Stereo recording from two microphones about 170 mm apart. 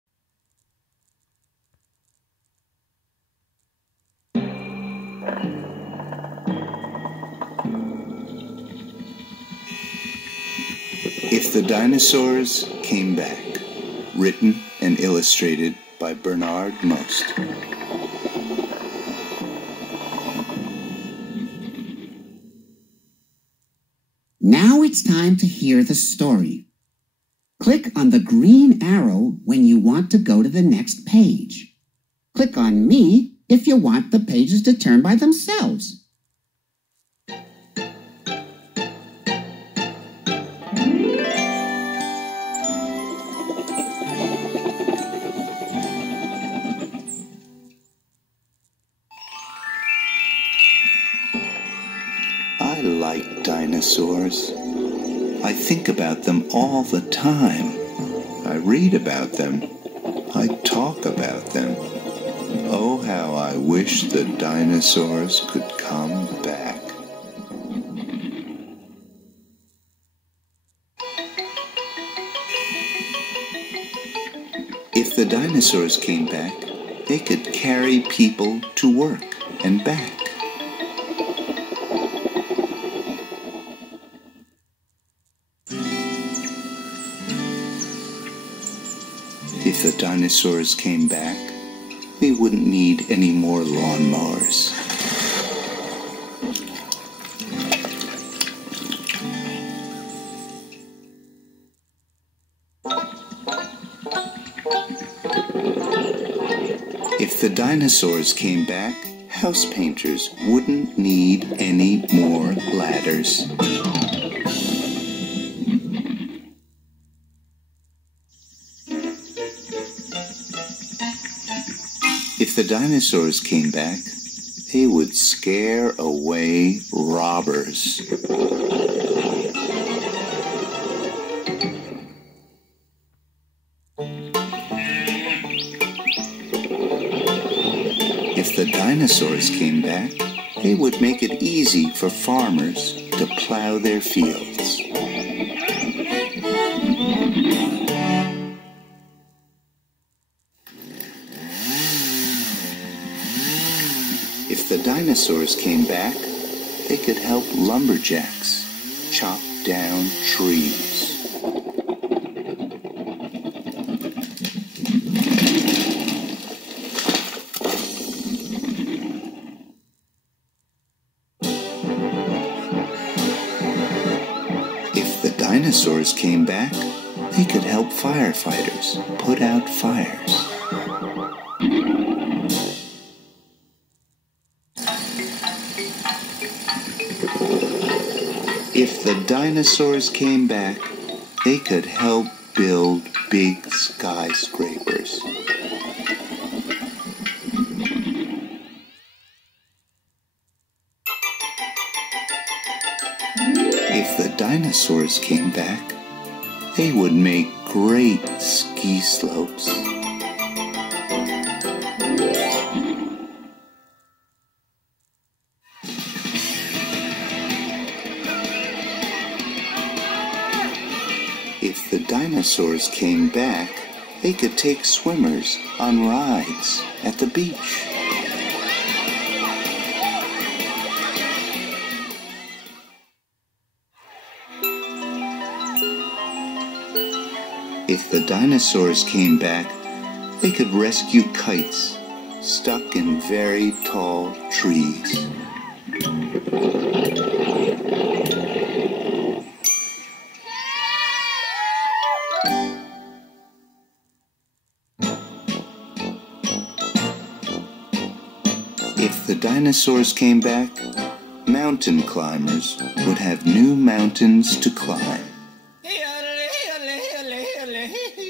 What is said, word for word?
If the Dinosaurs Came Back, written and illustrated by Bernard Most. Now it's time to hear the story. Click on the green arrow when you want to go to the next page. Click on me if you want the pages to turn by themselves. I like dinosaurs. I think about them all the time. I read about them. I talk about them. Oh, how I wish the dinosaurs could come back. If the dinosaurs came back, they could carry people to work and back. If the dinosaurs came back, we wouldn't need any more lawnmowers. If the dinosaurs came back, house painters wouldn't need any more ladders. If the dinosaurs came back, they would scare away robbers. If the dinosaurs came back, they would make it easy for farmers to plow their fields. If the dinosaurs came back, they could help lumberjacks chop down trees. If the dinosaurs came back, they could help firefighters put out fires. If the dinosaurs came back, they could help build big skyscrapers. If the dinosaurs came back, they would make great ski slopes. If the dinosaurs came back, they could take swimmers on rides at the beach. If the dinosaurs came back, they could rescue kites stuck in very tall trees. If the dinosaurs came back, mountain climbers would have new mountains to climb.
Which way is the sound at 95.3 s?
10° right (ahead or behind).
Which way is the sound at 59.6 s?
10° right (ahead or behind).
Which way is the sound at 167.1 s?
10° right (ahead or behind).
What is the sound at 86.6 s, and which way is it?
Music, 30° right (ahead or behind).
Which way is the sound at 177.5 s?
30° right (ahead or behind).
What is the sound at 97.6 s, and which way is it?
Music, 10° right (ahead or behind).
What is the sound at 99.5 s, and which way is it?
Music, 30° right (ahead or behind).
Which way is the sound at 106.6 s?
30° right (ahead or behind).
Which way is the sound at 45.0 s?
35° right (ahead or behind).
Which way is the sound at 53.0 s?
35° right (ahead or behind).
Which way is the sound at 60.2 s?
30° right (ahead or behind).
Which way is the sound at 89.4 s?
30° right (ahead or behind).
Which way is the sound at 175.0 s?
30° right (ahead or behind).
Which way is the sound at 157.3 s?
30° right (ahead or behind).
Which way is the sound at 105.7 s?
35° right (ahead or behind).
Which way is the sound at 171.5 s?
30° right (ahead or behind).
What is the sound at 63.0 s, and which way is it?
Music, 30° right (ahead or behind).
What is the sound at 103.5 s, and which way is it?
Music, 30° right (ahead or behind).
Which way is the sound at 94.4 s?
30° right (ahead or behind).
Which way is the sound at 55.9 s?
30° right (ahead or behind).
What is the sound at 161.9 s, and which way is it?
Scratch, 5° right (ahead or behind).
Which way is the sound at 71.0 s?
30° right (ahead or behind).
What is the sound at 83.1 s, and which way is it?
Music, 10° right (ahead or behind).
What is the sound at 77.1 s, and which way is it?
Speech, 30° right (ahead or behind).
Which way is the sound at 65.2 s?
30° right (ahead or behind).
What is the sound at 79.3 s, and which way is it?
Music, 30° right (ahead or behind).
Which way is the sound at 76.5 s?
30° right (ahead or behind).